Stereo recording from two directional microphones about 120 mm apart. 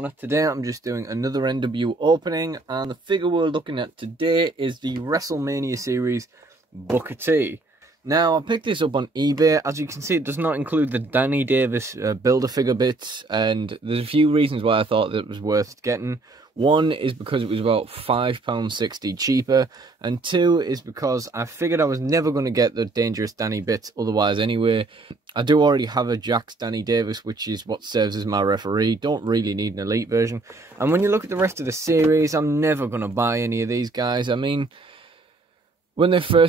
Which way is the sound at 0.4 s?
30° right (ahead or behind).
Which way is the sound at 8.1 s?
35° right (ahead or behind).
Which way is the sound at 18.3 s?
45° right (ahead or behind).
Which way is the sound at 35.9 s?
45° right (ahead or behind).